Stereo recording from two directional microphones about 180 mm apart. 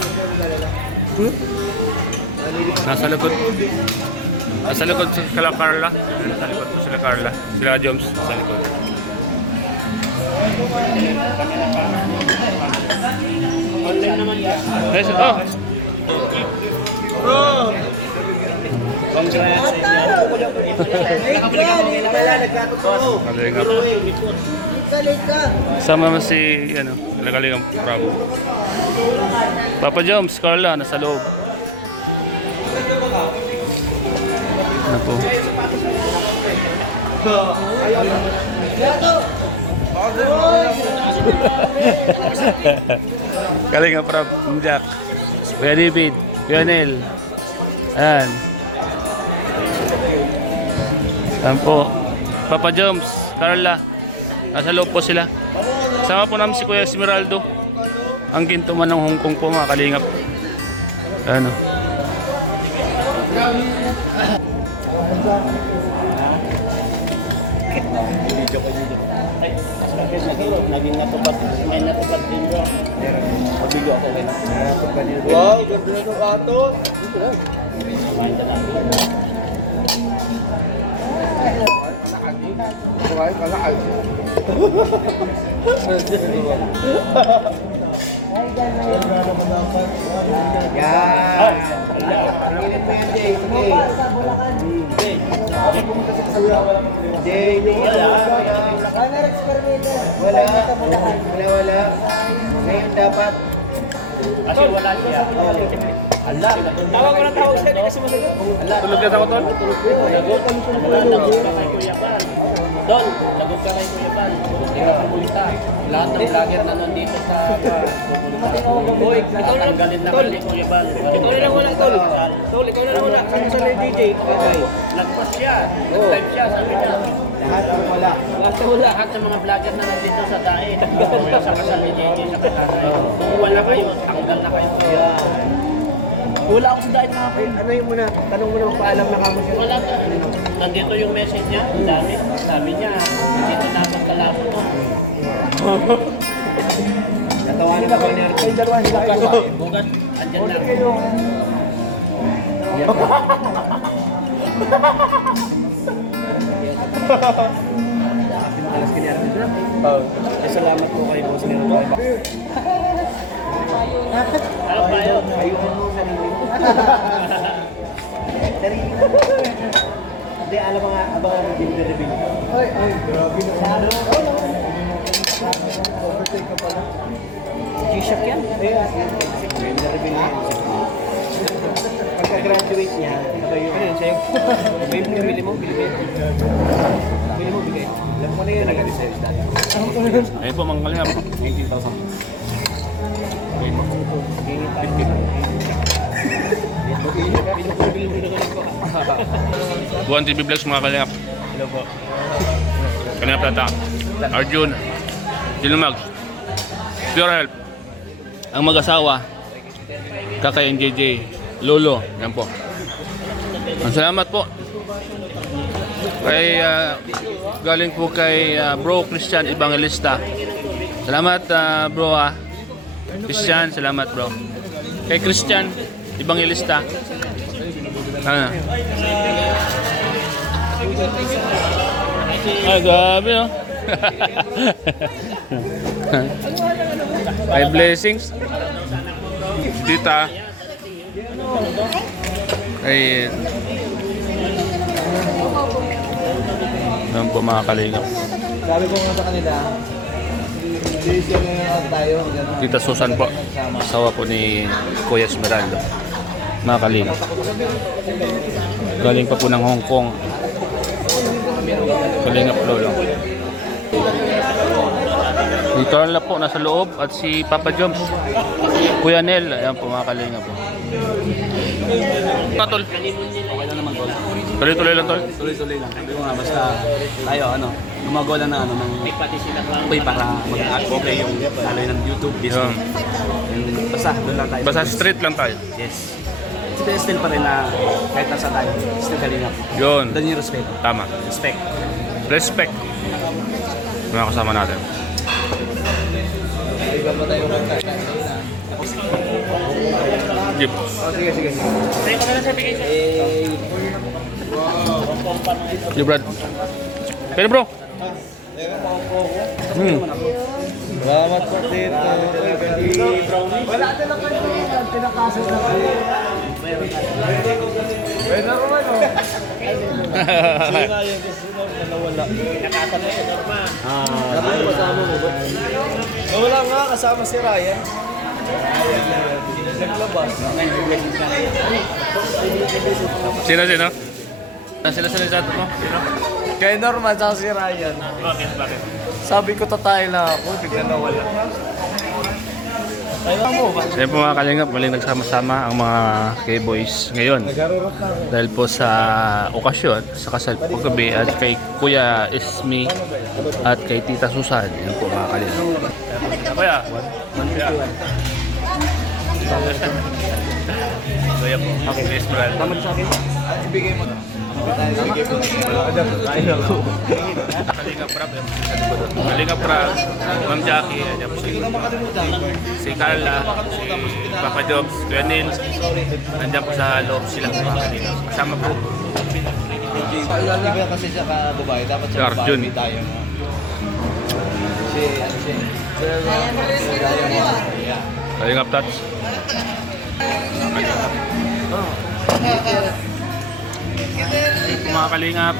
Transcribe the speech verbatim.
Hmm? Nasa likod. Nasa likod sila Carla. Nasa likod po sila Carla. Sila Joms sa likod. Online naman yan. Yes, oh. Bro! Congrats sa inyo. Kalingap. Sama mo si, ano, Kalingap Bravo. Papa Joms, Carla, nasa loob. Ano po? Kalingap Bravo, Jack, Kuya David, Kuya Nel. Ayan. Ayan po. Papa Joms, Carla. Nasa loob po sila. Sama po namin si Kuya Esmeraldo. Ang ginto man ng Hong Kong po mga kalingap. Ano. Naging natupad. May natupad din bro. Mabigo ako kayo. Wow, ganda na ito kato. Dito lang. Kumain ka na. Kumain ka na. Yan. Pangilin mo yan, Jay. Jay. Jay, pumunta sa kasaya. Jay, yung wala. Wala experimenter. Wala. Wala, wala. Ngayon dapat. Kasi wala siya. Allah. Tawag ko na tawag siya. Hindi kasi masagot. Tulog na tawag tol? Tulog ko. Lagot ka mo sa mga Don, lagot ka na yung Kuyaban. Hindi ka kumulita. Lahat ng vlogger na nandito sa Uy, ikaw na lang Tol. Ikaw na lang wala Tol. Tol, ikaw na lang wala. Kaya sa D J. Lagpas siya. Nag-live siya. Sabi niya. Lahat ng wala. Lahat ng wala. Lahat ng mga vlogger na nandito sa Dae. Sa kasal ni J J sa Katara. Kung wala kayo, tanggal na kayo. Wala ako sa Dae mga friend. Ano yung muna? Tanong mo naman paalam na kamo siya. Wala ka. Nandito yung message niya. Dami. Sabi niya. Dito na ako kalapot mo. Natawanan ako niya. Ay, dalawa nila kayo ba? Bukas, andyan lang. Alas kanyara dito na. Salamat po kayo boss nila. Ano ba yun? Ayun mo sa nila. Darili na. Hindi, alam mga abangan ng Jimmy Rebin. Ay, ay, grabe na. Overtake ka pala. G-Shock yan? Yes. Jimmy Rebin yan. Pagka-graduate niya, ano yun? Check. Bili mo, bili mo. Bili mo, bigay. Alam mo na yun, nag-research natin. Ayun po, mga kalingap. nineteen thousand. Ayun mo. Buwan T V Vlogs mga kalingap. Hello po. Kalingap Plata. Arjun. Dilumags. Pure Health. Ang mag-asawa Kakay N J J Lolo. Yan po. Salamat po. Kay uh, galing po kay uh, Bro Christian Evangelista. Salamat uh, bro ah. Christian, salamat bro. Kay Christian Evangelista. Ano? Ay, grabe no. Ay, blessings. Tita. Ay. Ano po mga kalingap? Sabi ko nga sa kanila, tayo. Tita Susan po. Asawa po ni Kuya Esmeraldo. Mga kalingap. Galing pa po ng Hong Kong. Kalingap lolo. Si Carla po nasa loob at si Papa Joms. Kuya Nel, ayan po mga kalingap po. Tol. Okay na naman tol. Tuloy-tuloy lang tol. Tuloy-tuloy lang. Hindi mo nga basta tayo ano, gumagawa lang na ano ng okay para mag-okay yung lalo ng YouTube business. Yeah. Basta doon lang tayo. Basta straight lang tayo. Yes. Still, still pa rin na kahit nasa tayo, still kalingap. Yun. Doon yung respect. Tama. Respect. Respect. Mga kasama natin. Iba pa tayo magkakain. Jeep. Oh, sige, sige, sige. Tayo ka na lang sa application. Yo, Brad. Pero bro. Hmm. Salamat po dito. Wala na lang kayo. Pinakaso na kayo. Pwede na naman o. Sira yung kasunod na nawala. Pinakaso na yun, Norma. Ah. Sabi mo kasama mo ba? Nawala nga kasama si Ryan. Naglabas. Sino, sino? Sino sa lisado mo? Sino? Kay Norman at si Ryan. Bakit? Bakit? Sabi ko tatay na ako, bigla nawala. Ayaw mo ba? Ayan po mga kalingap, maling nagsama-sama ang mga K-boys ngayon. Dahil po sa okasyon, sa kasal po gabi at kay Kuya Ismi at kay Tita Susan. Ayan po mga kalingap. Apa ya? Kaya po, ako Esmeraldo. Tamad sa akin? Ibigay mo. Kalingap Rap, Kalingap Rap, Ma'am Jackie, si Carla, si Papa Jobs, Kuya Neil, nandiyan po sa loob silang mga kalingap. Kasama po. Iba kasi siya ka-babae, dapat siya babae tayo. Si, ano siya? Kalingap Tats. Mga kalingap.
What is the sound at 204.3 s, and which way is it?
A man's voice, 5° left (ahead or behind).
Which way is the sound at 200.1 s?
5° left (ahead or behind).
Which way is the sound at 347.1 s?
5° left (ahead or behind).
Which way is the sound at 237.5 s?
15° left (ahead or behind).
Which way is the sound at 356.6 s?
10° right (ahead or behind).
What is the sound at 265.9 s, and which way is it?
A man's voice, 25° left (ahead or behind).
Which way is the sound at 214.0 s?
20° left (ahead or behind).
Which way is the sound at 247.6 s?
25° left (ahead or behind).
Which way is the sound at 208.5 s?
40° left (ahead or behind).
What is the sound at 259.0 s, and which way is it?
Speech, 35° left (ahead or behind).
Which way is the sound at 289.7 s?
10° left (ahead or behind).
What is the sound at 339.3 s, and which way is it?
Speech, 15° left (ahead or behind).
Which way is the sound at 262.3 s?
35° left (ahead or behind).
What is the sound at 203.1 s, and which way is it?
Speech, 5° right (ahead or behind).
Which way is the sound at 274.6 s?
15° left (ahead or behind).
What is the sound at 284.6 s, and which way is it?
A man's voice, 15° left (ahead or behind).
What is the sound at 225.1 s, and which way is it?
Speech, 25° left (ahead or behind).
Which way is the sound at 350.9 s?
10° left (ahead or behind).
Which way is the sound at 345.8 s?
20° left (ahead or behind).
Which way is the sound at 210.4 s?
35° left (ahead or behind).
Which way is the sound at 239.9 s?
15° left (ahead or behind).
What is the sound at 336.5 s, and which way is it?
Speech, 20° left (ahead or behind).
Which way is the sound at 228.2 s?
10° left (ahead or behind).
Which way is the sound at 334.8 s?
15° right (ahead or behind).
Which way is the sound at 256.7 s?
35° left (ahead or behind).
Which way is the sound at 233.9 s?
25° left (ahead or behind).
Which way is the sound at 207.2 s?
5° left (ahead or behind).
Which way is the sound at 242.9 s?
15° left (ahead or behind).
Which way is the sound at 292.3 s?
15° left (ahead or behind).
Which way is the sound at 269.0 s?
15° left (ahead or behind).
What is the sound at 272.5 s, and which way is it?
Speech, centre (ahead or behind).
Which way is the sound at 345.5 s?
5° left (ahead or behind).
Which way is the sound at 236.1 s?
30° left (ahead or behind).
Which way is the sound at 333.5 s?
10° left (ahead or behind).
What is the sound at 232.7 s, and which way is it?
Speech, 40° left (ahead or behind).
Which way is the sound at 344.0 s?
10° left (ahead or behind).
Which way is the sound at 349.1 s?
20° left (ahead or behind).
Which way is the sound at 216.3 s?
15° left (ahead or behind).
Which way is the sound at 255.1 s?
15° left (ahead or behind).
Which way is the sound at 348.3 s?
20° left (ahead or behind).